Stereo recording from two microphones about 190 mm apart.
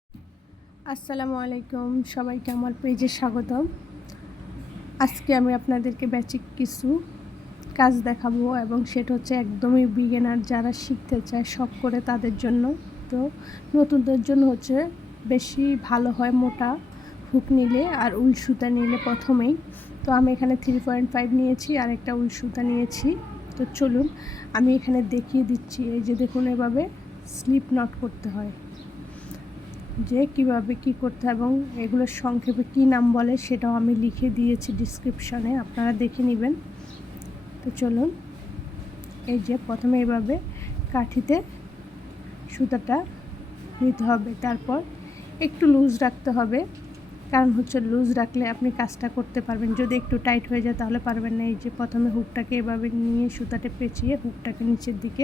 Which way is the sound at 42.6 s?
15° left (ahead or behind).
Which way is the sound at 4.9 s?
20° left (ahead or behind).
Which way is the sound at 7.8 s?
20° left (ahead or behind).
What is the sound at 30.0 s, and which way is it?
A woman's voice, 15° left (ahead or behind).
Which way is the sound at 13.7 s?
15° left (ahead or behind).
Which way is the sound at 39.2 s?
15° left (ahead or behind).